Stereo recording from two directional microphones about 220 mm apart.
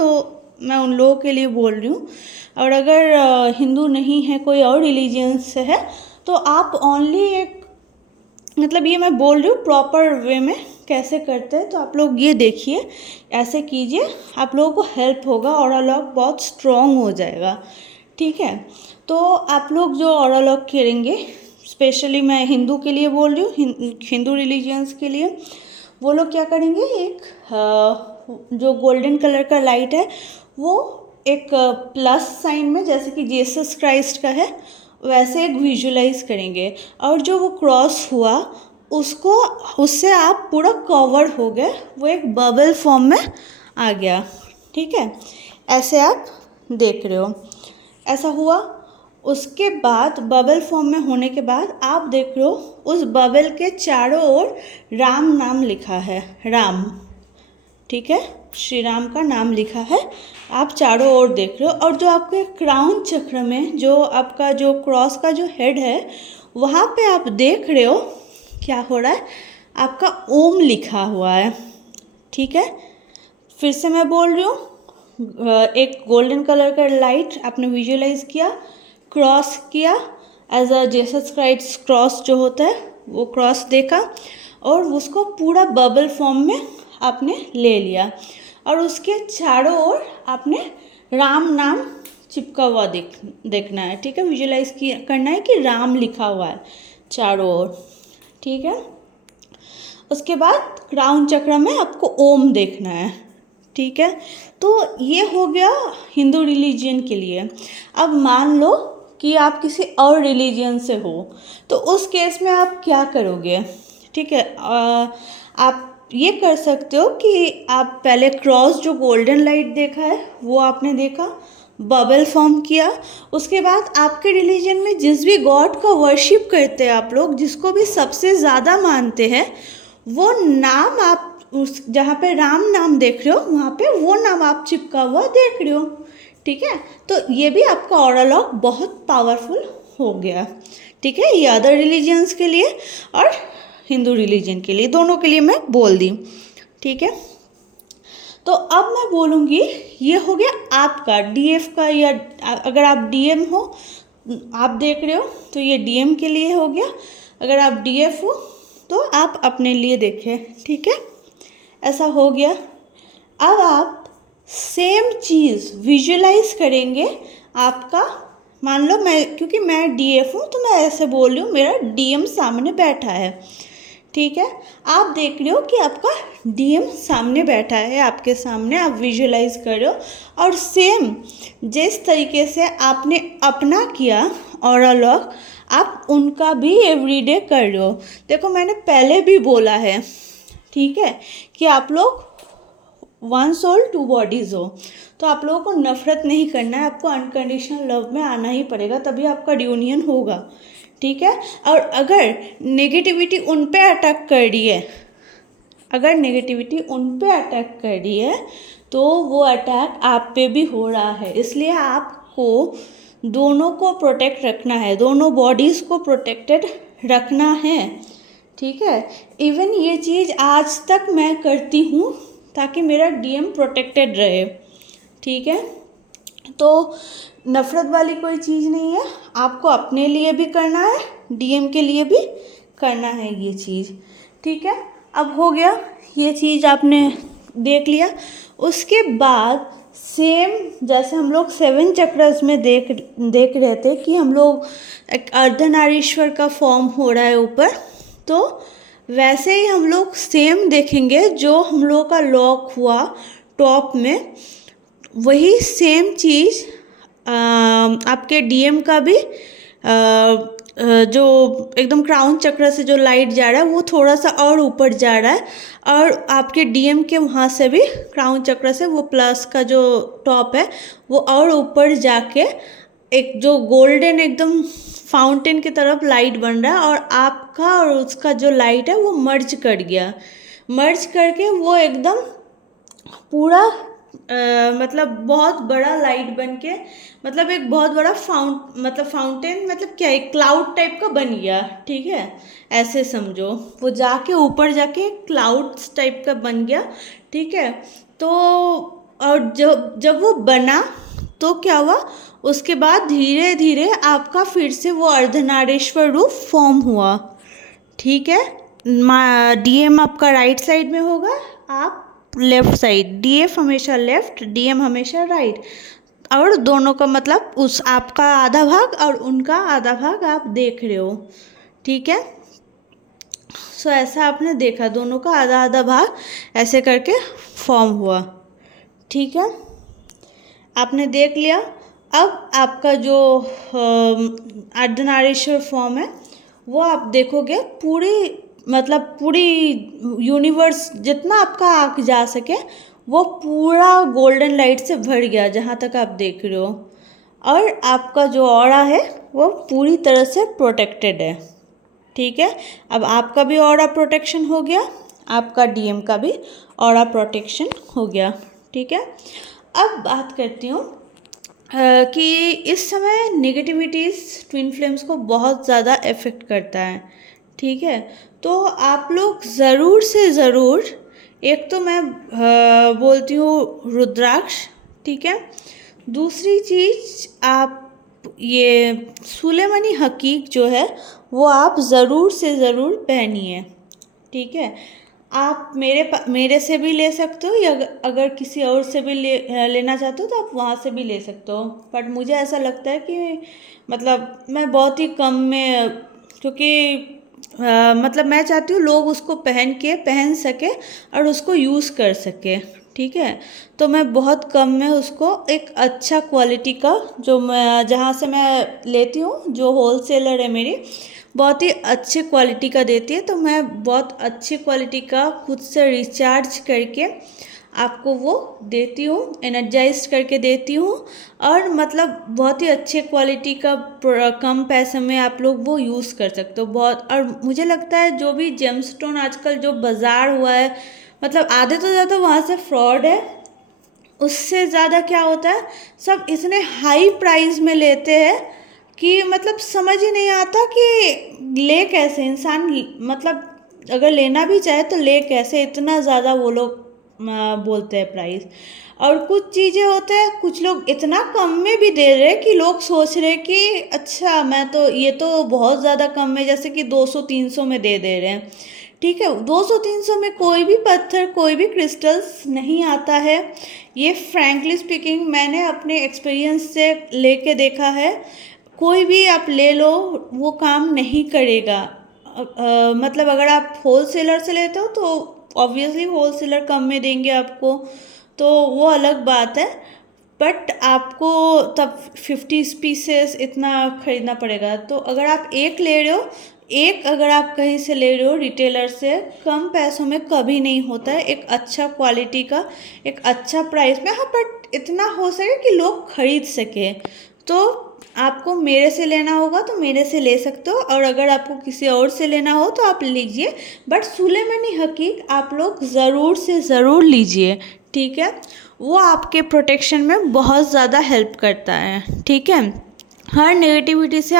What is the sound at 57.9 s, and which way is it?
A woman's voice, 30° right (ahead or behind).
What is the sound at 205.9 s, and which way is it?
A woman's voice, 40° right (ahead or behind).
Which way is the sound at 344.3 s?
30° right (ahead or behind).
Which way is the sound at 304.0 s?
35° right (ahead or behind).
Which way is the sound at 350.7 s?
30° right (ahead or behind).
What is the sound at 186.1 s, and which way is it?
A woman's voice, 25° right (ahead or behind).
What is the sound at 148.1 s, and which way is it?
A woman's voice, 30° right (ahead or behind).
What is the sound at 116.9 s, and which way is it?
A woman's voice, 30° right (ahead or behind).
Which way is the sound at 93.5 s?
35° right (ahead or behind).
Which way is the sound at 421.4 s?
35° right (ahead or behind).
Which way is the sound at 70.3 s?
30° right (ahead or behind).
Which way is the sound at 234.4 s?
15° right (ahead or behind).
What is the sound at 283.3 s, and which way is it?
A woman's voice, 20° right (ahead or behind).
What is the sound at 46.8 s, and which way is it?
A woman's voice, 20° right (ahead or behind).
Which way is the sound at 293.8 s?
15° right (ahead or behind).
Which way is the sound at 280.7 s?
35° right (ahead or behind).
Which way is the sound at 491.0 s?
35° right (ahead or behind).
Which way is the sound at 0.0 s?
40° right (ahead or behind).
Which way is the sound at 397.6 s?
40° right (ahead or behind).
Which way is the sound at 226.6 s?
20° right (ahead or behind).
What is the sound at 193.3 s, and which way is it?
A woman's voice, 25° right (ahead or behind).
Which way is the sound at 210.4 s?
30° right (ahead or behind).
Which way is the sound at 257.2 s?
35° right (ahead or behind).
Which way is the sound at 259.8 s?
35° right (ahead or behind).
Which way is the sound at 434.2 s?
40° right (ahead or behind).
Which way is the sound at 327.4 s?
40° right (ahead or behind).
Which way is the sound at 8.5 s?
30° right (ahead or behind).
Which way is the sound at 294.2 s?
40° right (ahead or behind).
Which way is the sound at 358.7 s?
35° right (ahead or behind).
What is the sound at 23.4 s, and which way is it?
A woman's voice, 30° right (ahead or behind).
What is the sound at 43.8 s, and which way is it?
A woman's voice, 30° right (ahead or behind).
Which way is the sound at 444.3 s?
30° right (ahead or behind).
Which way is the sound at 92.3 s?
35° right (ahead or behind).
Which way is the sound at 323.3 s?
40° right (ahead or behind).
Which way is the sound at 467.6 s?
35° right (ahead or behind).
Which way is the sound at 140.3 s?
40° right (ahead or behind).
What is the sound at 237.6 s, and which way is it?
A woman's voice, 25° right (ahead or behind).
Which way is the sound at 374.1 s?
40° right (ahead or behind).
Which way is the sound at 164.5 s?
30° right (ahead or behind).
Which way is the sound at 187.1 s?
30° right (ahead or behind).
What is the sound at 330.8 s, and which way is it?
A woman's voice, 35° right (ahead or behind).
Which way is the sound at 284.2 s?
50° right (ahead or behind).